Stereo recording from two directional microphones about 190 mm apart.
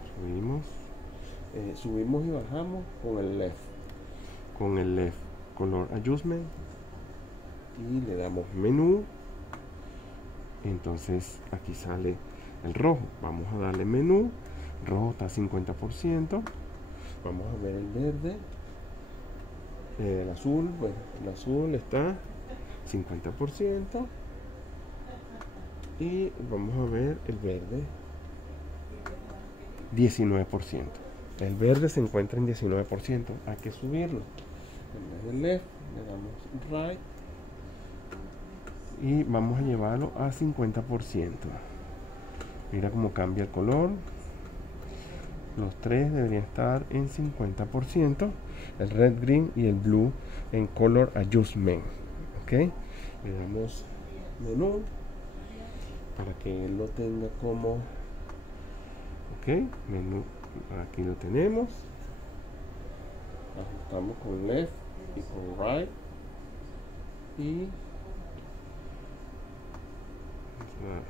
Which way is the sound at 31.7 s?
15° left (ahead or behind).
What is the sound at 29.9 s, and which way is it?
Speech, 50° left (ahead or behind).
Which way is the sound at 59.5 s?
45° left (ahead or behind).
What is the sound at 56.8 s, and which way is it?
Speech, 30° left (ahead or behind).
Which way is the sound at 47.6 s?
50° left (ahead or behind).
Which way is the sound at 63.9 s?
30° left (ahead or behind).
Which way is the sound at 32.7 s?
50° left (ahead or behind).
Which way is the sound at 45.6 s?
45° left (ahead or behind).